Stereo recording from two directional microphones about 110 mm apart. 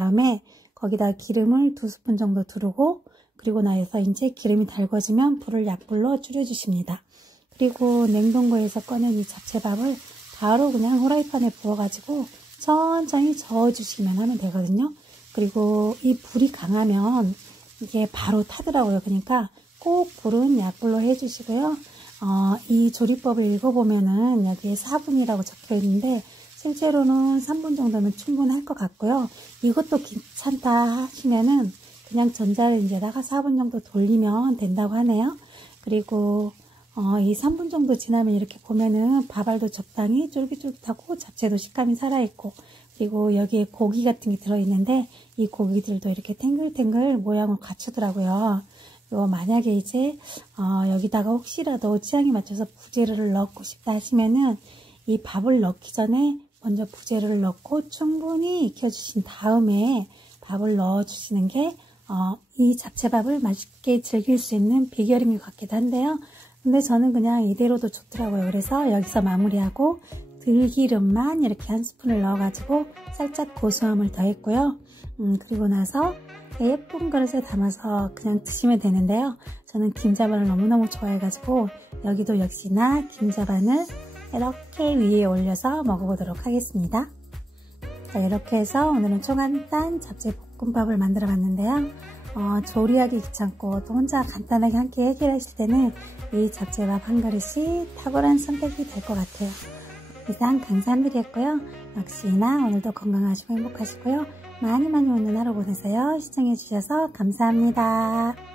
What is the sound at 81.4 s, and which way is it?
A woman's voice, centre (ahead or behind).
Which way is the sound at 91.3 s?
25° right (ahead or behind).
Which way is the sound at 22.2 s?
30° right (ahead or behind).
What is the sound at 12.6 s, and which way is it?
Speech, 40° right (ahead or behind).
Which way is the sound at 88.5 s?
15° right (ahead or behind).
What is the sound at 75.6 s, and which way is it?
Speech, 20° right (ahead or behind).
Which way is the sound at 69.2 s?
Centre (ahead or behind).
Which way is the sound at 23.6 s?
20° right (ahead or behind).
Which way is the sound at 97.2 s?
20° right (ahead or behind).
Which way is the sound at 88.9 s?
Centre (ahead or behind).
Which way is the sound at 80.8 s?
15° right (ahead or behind).